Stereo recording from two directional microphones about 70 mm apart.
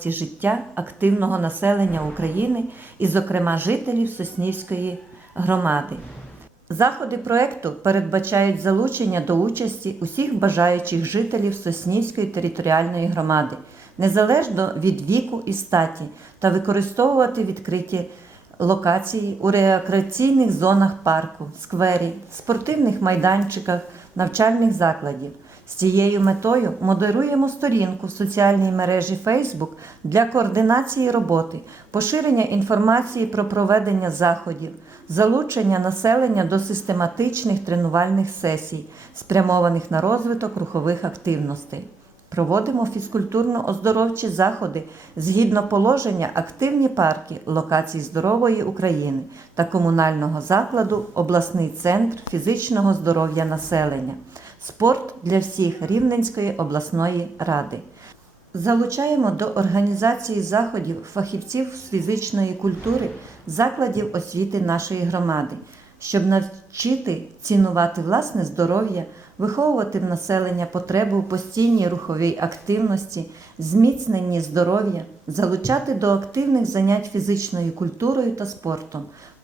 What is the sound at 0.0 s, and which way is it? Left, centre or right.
Speech, right.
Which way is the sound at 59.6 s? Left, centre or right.
Right.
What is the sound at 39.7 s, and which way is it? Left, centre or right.
Speech, right.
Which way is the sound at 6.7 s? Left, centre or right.
Right.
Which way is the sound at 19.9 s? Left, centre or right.
Right.